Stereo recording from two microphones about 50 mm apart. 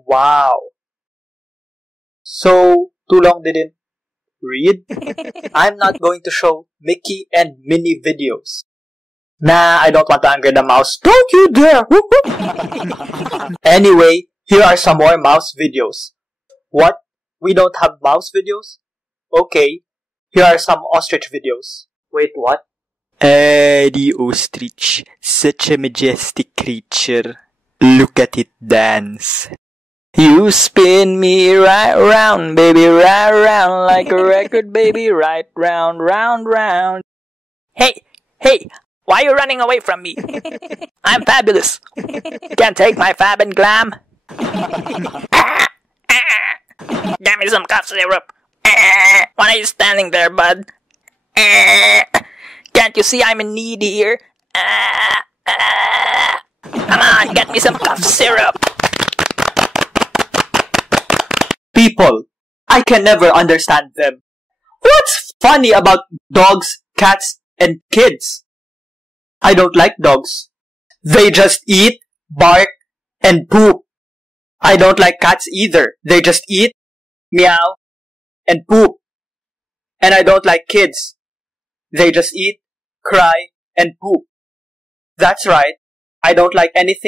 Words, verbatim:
Wow. So, too long didn't read? I'm not going to show Mickey and Minnie videos. Nah, I don't want to anger the mouse. Don't you dare! Anyway, here are some more mouse videos. What? We don't have mouse videos? Okay, here are some ostrich videos. Wait, what? Ah, the ostrich. Such a majestic creature. Look at it dance. You spin me right round, baby, right round, like a record, baby, right round, round, round. Hey, hey, why are you running away from me? I'm fabulous. Can't take my fab and glam. Give me some cough syrup. Why are you standing there, bud? Can't you see I'm in need here? Come on, get me some cough syrup. People, I can never understand them. What's funny about dogs, cats, and kids? I don't like dogs. They just eat, bark, and poop. I don't like cats either. They just eat, meow, and poop. And I don't like kids. They just eat, cry, and poop. That's right. I don't like anything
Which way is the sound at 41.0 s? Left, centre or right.
Centre.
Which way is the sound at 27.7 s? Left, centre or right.
Right.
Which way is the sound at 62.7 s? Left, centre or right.
Centre.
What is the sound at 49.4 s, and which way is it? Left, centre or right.
Speech, centre.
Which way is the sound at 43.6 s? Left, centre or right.
Centre.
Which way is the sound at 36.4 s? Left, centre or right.
Centre.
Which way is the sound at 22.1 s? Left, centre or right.
Right.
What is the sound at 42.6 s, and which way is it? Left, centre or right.
Speech, centre.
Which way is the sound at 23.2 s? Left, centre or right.
Centre.